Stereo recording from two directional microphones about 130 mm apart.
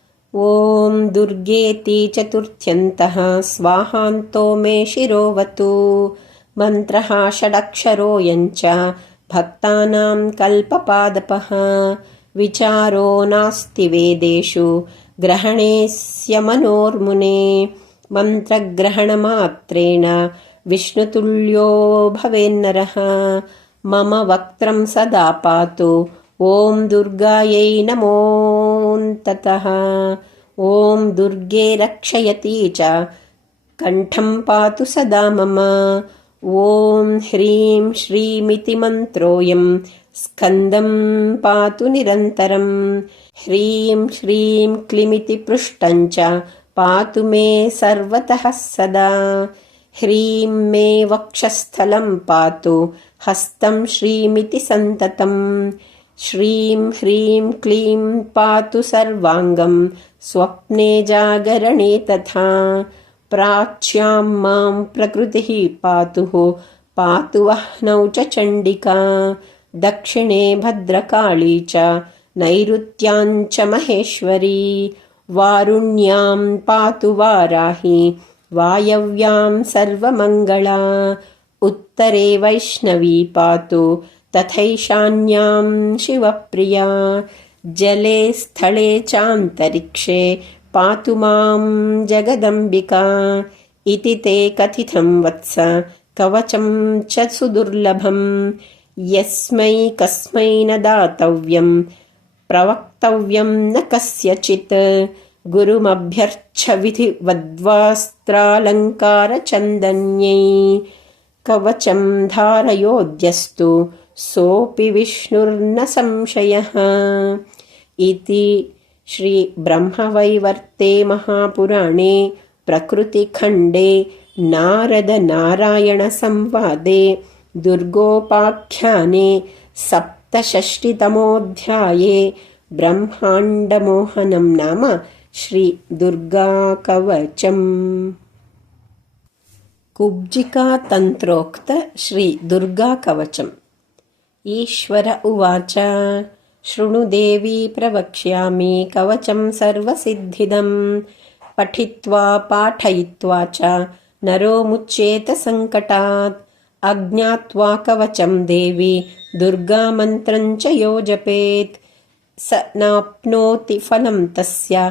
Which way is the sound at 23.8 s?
35° left (ahead or behind).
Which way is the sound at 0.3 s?
35° left (ahead or behind).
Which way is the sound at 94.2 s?
40° left (ahead or behind).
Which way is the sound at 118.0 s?
40° left (ahead or behind).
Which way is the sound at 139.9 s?
30° left (ahead or behind).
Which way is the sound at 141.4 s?
30° left (ahead or behind).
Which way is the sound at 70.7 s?
35° left (ahead or behind).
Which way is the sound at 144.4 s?
25° left (ahead or behind).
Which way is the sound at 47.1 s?
30° left (ahead or behind).